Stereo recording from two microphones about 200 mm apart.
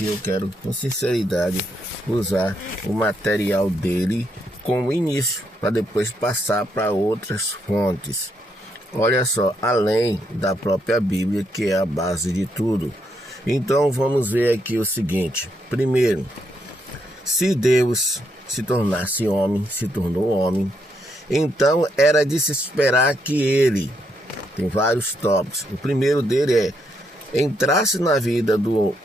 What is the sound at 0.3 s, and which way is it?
Speech, 5° left (ahead or behind).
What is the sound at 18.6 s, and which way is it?
Speech, 10° left (ahead or behind).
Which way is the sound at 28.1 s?
Centre (ahead or behind).